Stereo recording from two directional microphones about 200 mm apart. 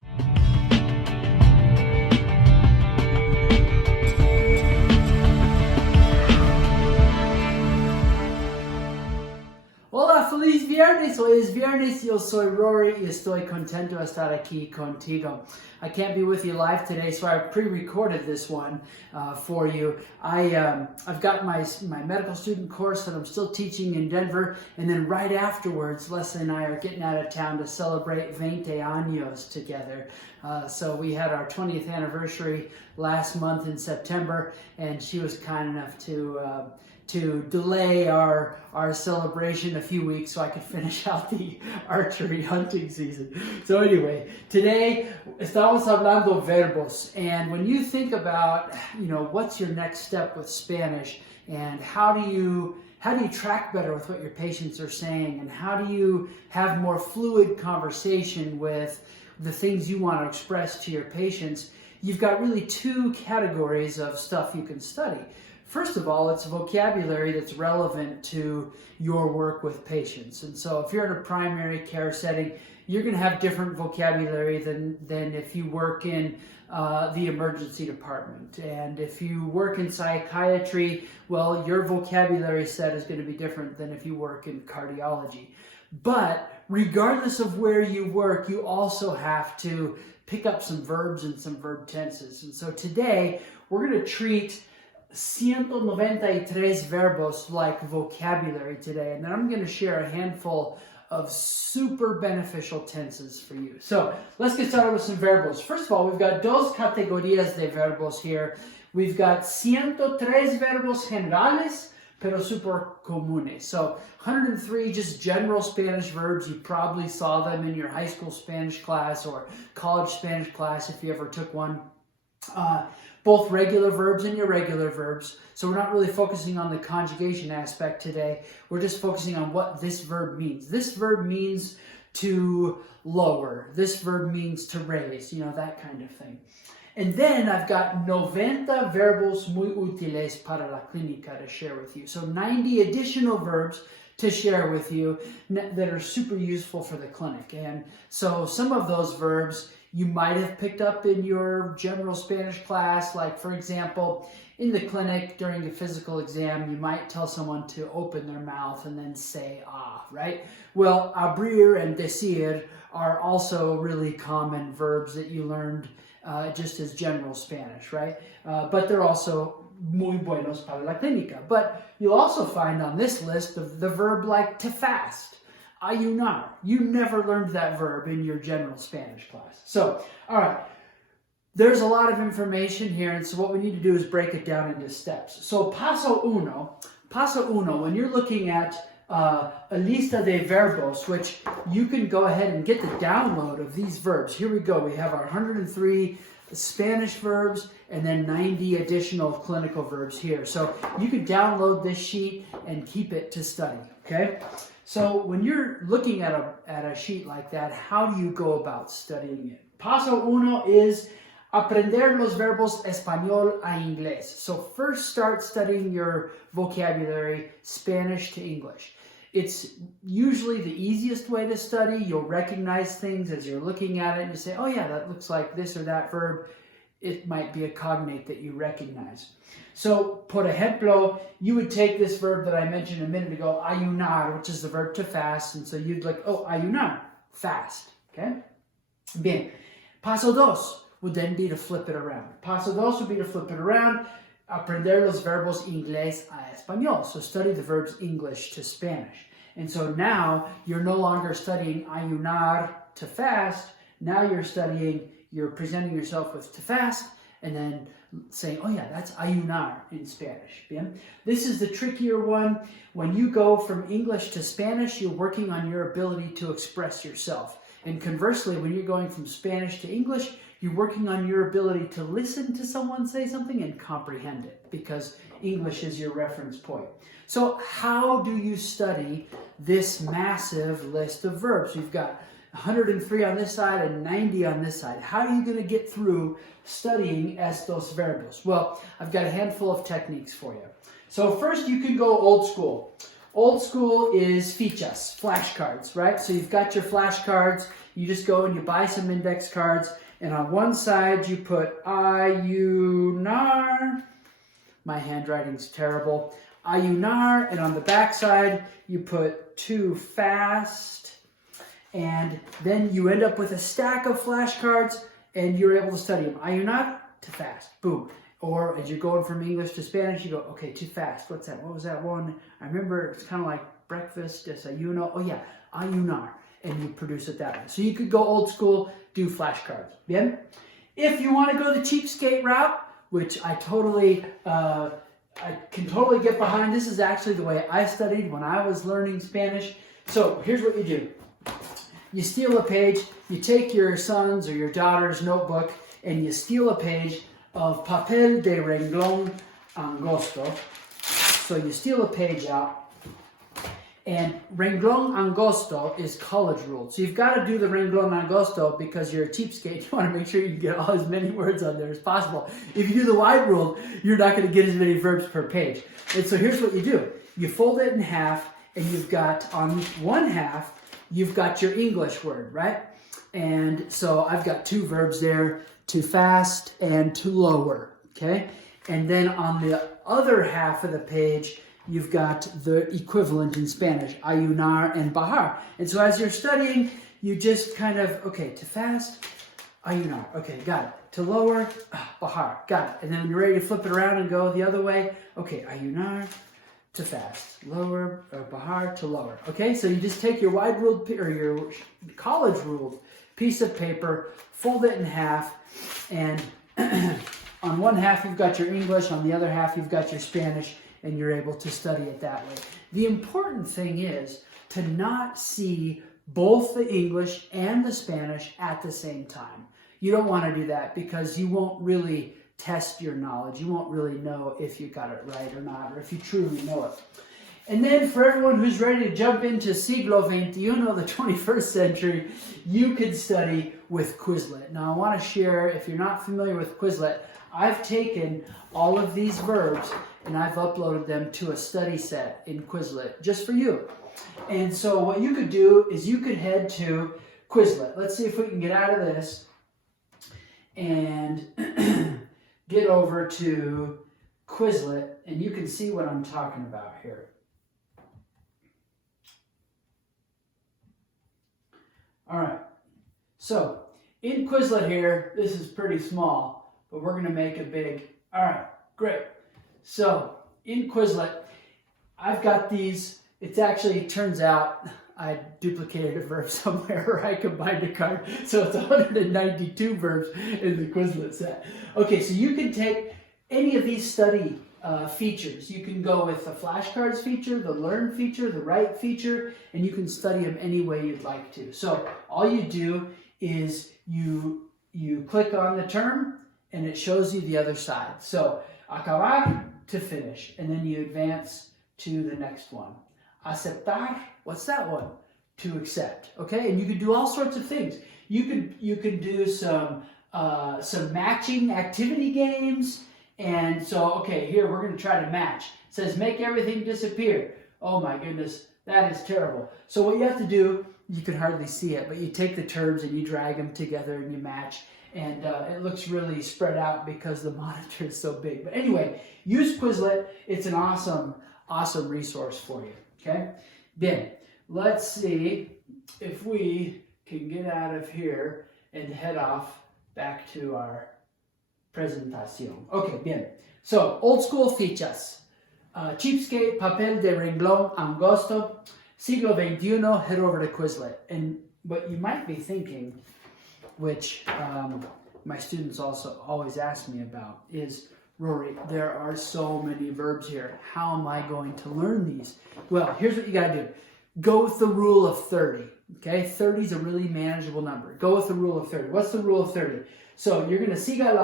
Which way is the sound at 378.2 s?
20° right (ahead or behind).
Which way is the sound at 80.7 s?
10° right (ahead or behind).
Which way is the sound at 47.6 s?
15° right (ahead or behind).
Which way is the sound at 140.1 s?
15° right (ahead or behind).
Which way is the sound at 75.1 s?
10° right (ahead or behind).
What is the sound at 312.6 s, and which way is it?
Speech, 15° right (ahead or behind).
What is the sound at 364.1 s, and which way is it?
Speech, 10° right (ahead or behind).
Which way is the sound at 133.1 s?
15° right (ahead or behind).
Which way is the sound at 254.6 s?
10° right (ahead or behind).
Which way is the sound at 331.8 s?
15° right (ahead or behind).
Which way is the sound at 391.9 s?
10° right (ahead or behind).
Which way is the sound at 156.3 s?
15° right (ahead or behind).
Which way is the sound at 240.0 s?
15° right (ahead or behind).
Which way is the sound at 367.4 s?
10° right (ahead or behind).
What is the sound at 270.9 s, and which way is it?
Speech, 10° right (ahead or behind).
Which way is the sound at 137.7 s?
15° right (ahead or behind).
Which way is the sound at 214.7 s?
10° right (ahead or behind).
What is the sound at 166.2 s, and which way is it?
Speech, 15° right (ahead or behind).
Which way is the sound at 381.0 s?
10° right (ahead or behind).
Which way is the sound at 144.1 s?
15° right (ahead or behind).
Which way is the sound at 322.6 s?
10° right (ahead or behind).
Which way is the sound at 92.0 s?
15° right (ahead or behind).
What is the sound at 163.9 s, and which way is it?
Speech, 15° right (ahead or behind).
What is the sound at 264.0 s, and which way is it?
Speech, 10° right (ahead or behind).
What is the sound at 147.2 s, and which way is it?
Speech, 15° right (ahead or behind).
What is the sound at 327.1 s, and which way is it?
Speech, 10° right (ahead or behind).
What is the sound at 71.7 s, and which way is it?
Speech, 15° right (ahead or behind).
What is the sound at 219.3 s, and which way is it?
Speech, 15° right (ahead or behind).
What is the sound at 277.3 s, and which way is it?
Speech, 15° right (ahead or behind).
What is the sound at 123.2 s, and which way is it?
Speech, 15° right (ahead or behind).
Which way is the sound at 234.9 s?
15° right (ahead or behind).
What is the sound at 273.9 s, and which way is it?
Speech, 10° right (ahead or behind).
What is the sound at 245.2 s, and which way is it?
Speech, 15° right (ahead or behind).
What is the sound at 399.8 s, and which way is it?
Speech, 15° right (ahead or behind).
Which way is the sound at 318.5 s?
15° right (ahead or behind).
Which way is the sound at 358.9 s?
15° right (ahead or behind).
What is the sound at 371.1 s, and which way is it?
Speech, 15° right (ahead or behind).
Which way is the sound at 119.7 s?
15° right (ahead or behind).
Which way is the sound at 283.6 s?
15° right (ahead or behind).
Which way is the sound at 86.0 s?
10° right (ahead or behind).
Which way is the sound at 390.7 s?
10° right (ahead or behind).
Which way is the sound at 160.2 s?
15° right (ahead or behind).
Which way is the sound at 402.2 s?
15° right (ahead or behind).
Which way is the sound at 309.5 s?
10° right (ahead or behind).